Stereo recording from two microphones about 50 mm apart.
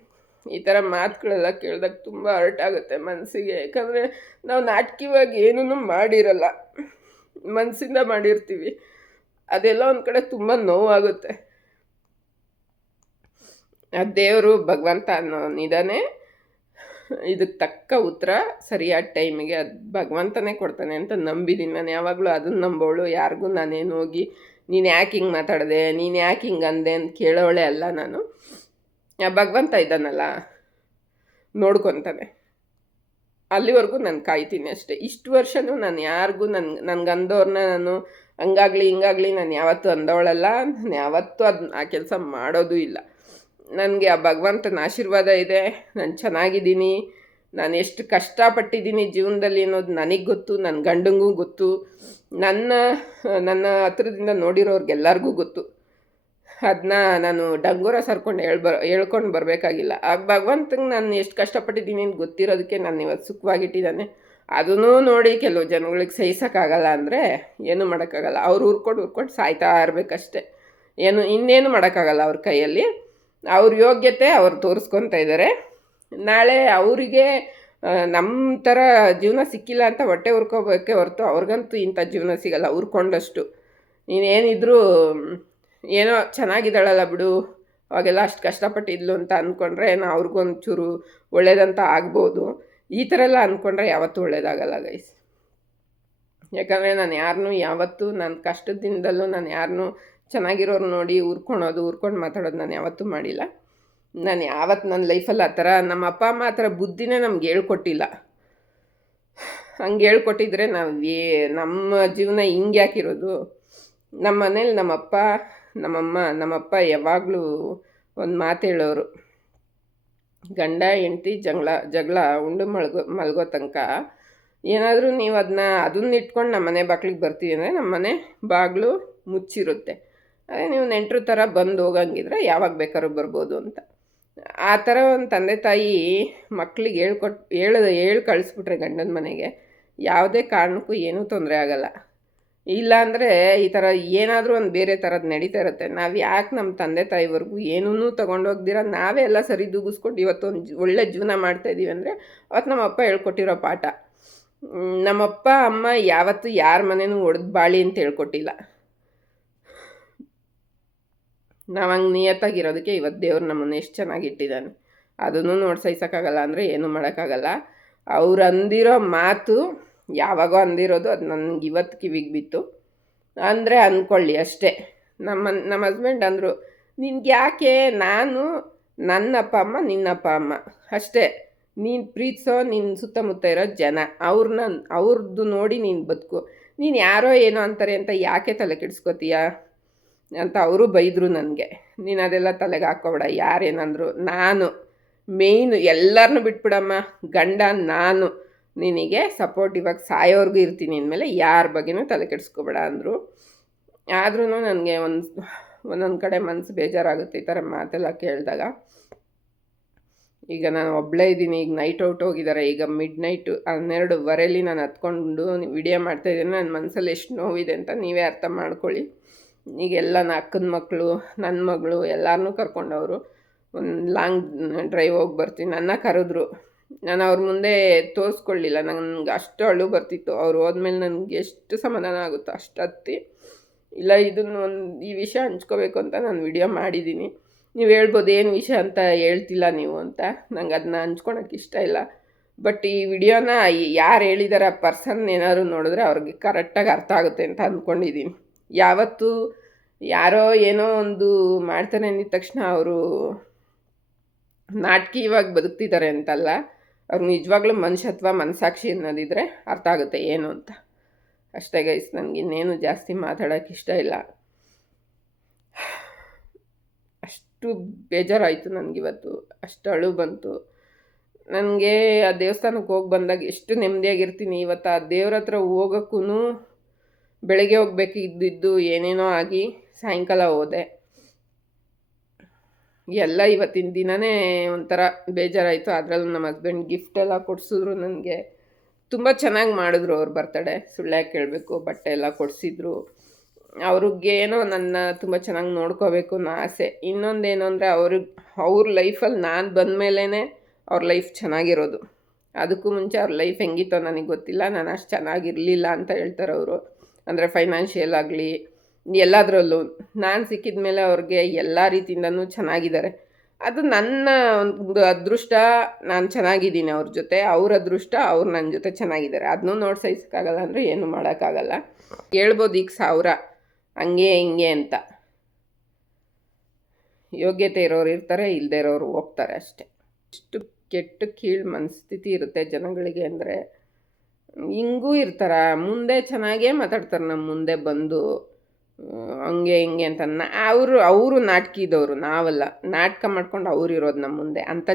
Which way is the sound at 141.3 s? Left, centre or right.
Right.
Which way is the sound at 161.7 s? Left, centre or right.
Right.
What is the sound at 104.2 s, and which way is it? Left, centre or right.
Speech, right.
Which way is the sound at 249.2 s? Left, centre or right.
Right.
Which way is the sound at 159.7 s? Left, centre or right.
Right.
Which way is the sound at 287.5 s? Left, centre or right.
Right.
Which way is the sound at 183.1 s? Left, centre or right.
Right.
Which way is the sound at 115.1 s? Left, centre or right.
Right.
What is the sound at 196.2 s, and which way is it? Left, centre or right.
Speech, centre.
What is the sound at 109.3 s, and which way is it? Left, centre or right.
Speech, right.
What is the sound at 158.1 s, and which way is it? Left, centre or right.
Speech, right.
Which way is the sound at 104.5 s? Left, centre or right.
Right.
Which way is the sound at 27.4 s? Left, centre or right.
Right.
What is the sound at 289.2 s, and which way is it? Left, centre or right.
Speech, centre.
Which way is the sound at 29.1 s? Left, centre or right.
Right.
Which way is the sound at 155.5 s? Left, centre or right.
Right.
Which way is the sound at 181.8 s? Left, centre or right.
Right.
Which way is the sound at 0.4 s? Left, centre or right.
Right.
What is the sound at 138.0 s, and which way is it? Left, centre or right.
Speech, right.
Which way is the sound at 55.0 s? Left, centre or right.
Right.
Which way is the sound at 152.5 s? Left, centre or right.
Right.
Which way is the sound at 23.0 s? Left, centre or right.
Right.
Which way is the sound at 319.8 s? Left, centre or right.
Right.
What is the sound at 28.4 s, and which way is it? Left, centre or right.
Throat clearing, right.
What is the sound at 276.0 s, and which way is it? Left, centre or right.
Speech, right.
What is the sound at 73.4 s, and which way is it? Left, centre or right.
Speech, right.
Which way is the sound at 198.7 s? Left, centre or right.
Right.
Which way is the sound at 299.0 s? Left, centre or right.
Centre.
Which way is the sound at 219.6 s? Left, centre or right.
Right.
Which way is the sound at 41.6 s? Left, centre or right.
Right.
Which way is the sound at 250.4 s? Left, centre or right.
Right.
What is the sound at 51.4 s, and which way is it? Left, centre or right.
Speech, right.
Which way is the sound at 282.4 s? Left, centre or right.
Right.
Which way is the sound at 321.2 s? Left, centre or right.
Right.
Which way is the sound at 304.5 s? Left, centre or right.
Right.